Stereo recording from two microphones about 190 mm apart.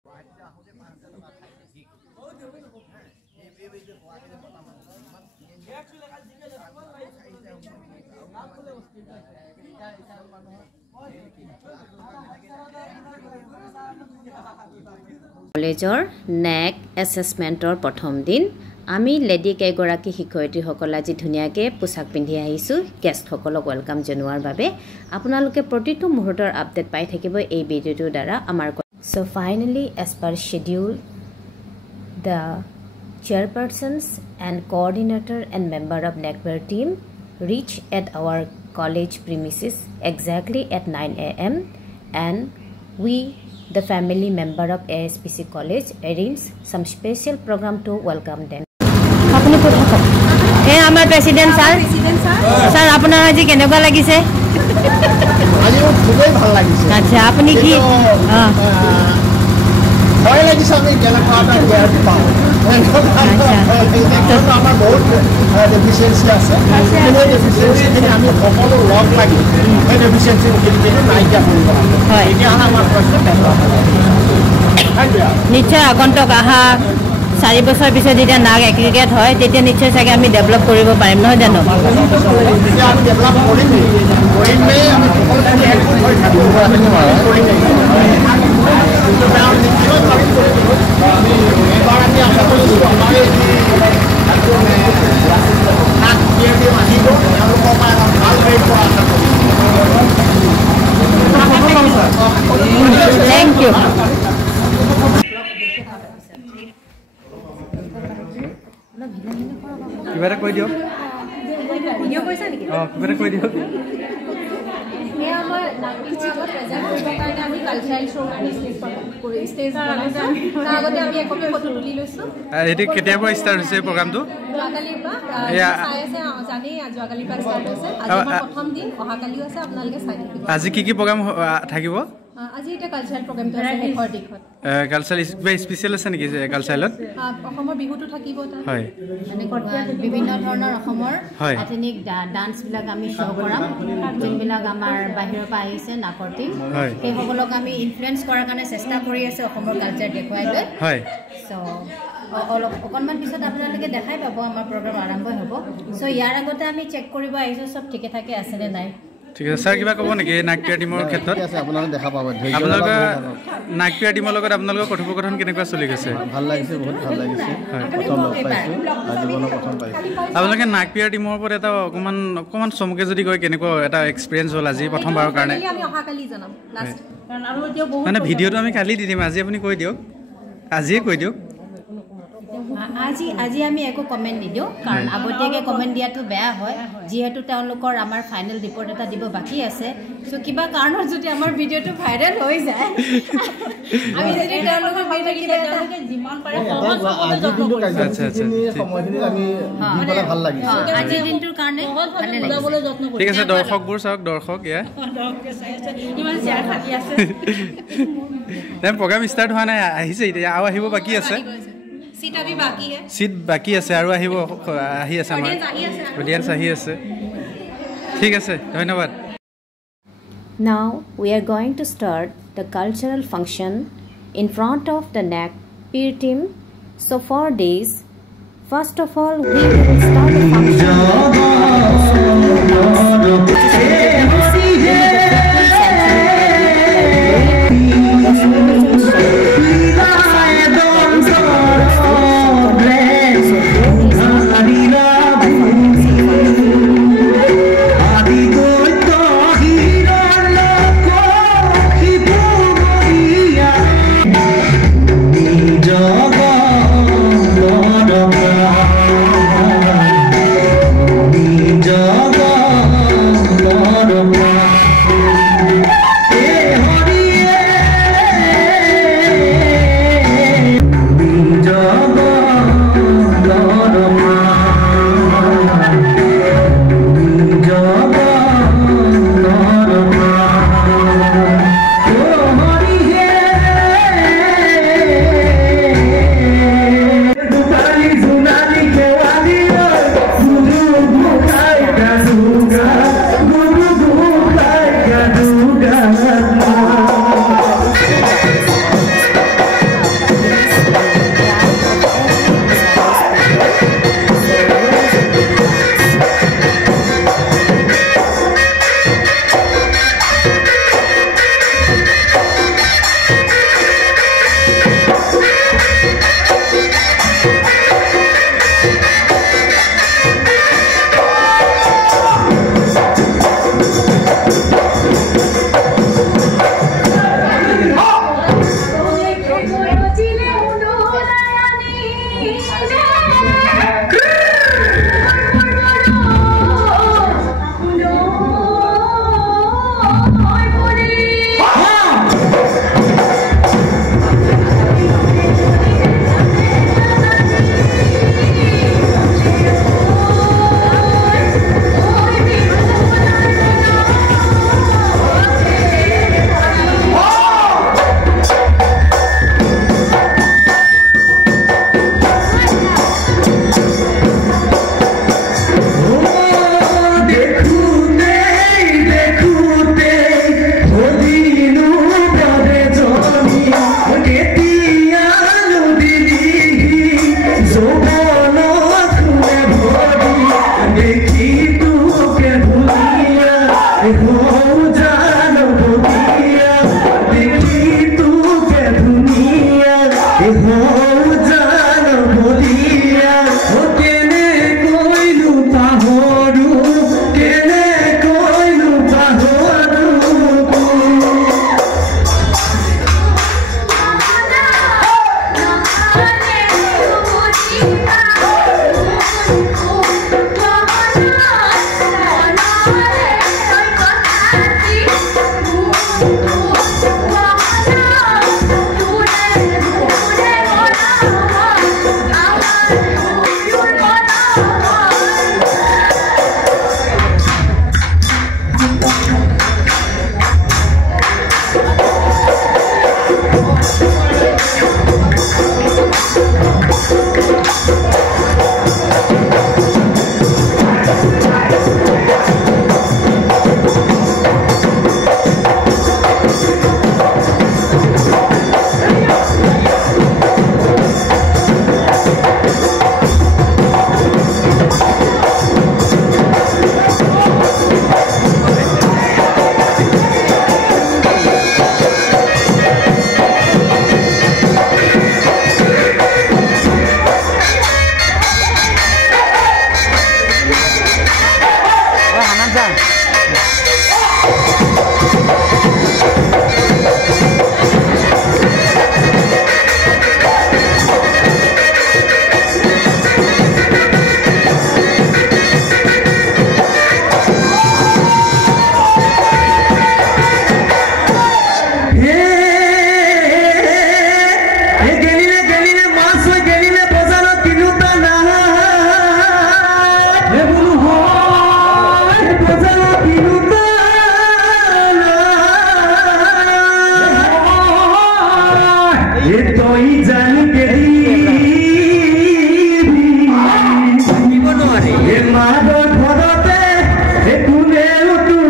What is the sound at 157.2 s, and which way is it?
A woman's voice, 35° right (ahead or behind).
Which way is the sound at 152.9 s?
40° right (ahead or behind).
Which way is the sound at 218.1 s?
5° right (ahead or behind).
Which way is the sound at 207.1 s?
5° right (ahead or behind).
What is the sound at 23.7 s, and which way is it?
A woman's voice, 5° left (ahead or behind).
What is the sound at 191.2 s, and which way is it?
A woman's voice, 40° right (ahead or behind).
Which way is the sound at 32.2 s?
10° left (ahead or behind).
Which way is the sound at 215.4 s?
70° right (ahead or behind).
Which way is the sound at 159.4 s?
5° right (ahead or behind).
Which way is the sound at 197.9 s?
Centre (ahead or behind).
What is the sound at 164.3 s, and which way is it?
Speech, 5° right (ahead or behind).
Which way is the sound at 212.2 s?
35° right (ahead or behind).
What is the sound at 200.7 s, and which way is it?
A woman's voice, 80° right.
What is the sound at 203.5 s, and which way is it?
Speech, centre (ahead or behind).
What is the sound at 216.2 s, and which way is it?
Speech, 15° right (ahead or behind).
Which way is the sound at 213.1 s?
Centre (ahead or behind).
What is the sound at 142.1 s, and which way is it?
A woman's voice, 35° right (ahead or behind).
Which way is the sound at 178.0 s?
Centre (ahead or behind).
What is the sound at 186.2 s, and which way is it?
A woman's voice, 40° right (ahead or behind).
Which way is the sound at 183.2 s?
35° right (ahead or behind).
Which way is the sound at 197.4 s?
10° right (ahead or behind).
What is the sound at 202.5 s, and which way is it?
A woman's voice, 25° right (ahead or behind).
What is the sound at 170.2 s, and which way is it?
Speech, centre (ahead or behind).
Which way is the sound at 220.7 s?
5° left (ahead or behind).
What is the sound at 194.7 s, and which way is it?
A woman's voice, 45° right (ahead or behind).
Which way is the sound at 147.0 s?
15° right (ahead or behind).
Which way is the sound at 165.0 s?
5° right (ahead or behind).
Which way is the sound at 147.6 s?
55° right (ahead or behind).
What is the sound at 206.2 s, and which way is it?
A woman's voice, 25° right (ahead or behind).